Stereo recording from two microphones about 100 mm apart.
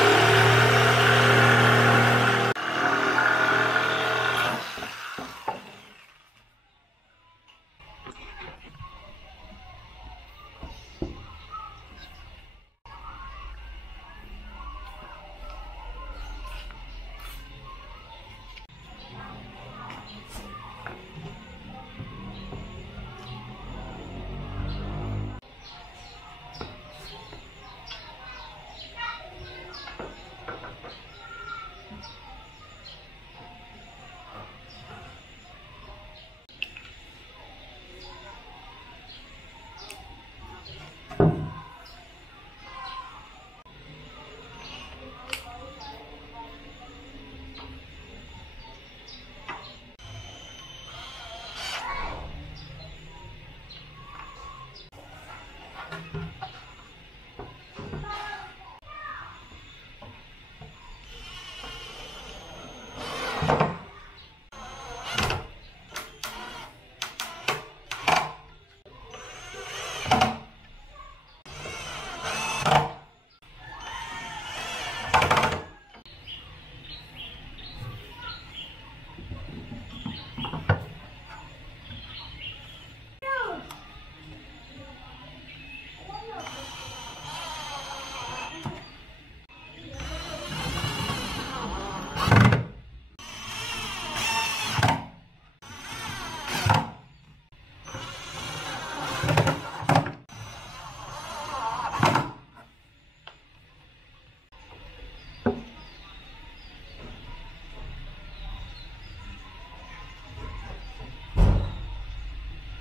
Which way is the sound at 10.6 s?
15° right (ahead or behind).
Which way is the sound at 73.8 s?
5° left (ahead or behind).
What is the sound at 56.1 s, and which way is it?
Music, 10° right (ahead or behind).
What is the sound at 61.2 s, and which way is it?
Bleat, centre (ahead or behind).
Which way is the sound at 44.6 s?
Centre (ahead or behind).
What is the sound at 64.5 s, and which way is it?
Music, centre (ahead or behind).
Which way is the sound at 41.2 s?
25° right (ahead or behind).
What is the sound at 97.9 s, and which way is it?
Mechanisms, centre (ahead or behind).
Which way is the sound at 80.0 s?
15° right (ahead or behind).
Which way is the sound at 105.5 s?
10° left (ahead or behind).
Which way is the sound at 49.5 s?
5° left (ahead or behind).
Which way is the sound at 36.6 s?
Centre (ahead or behind).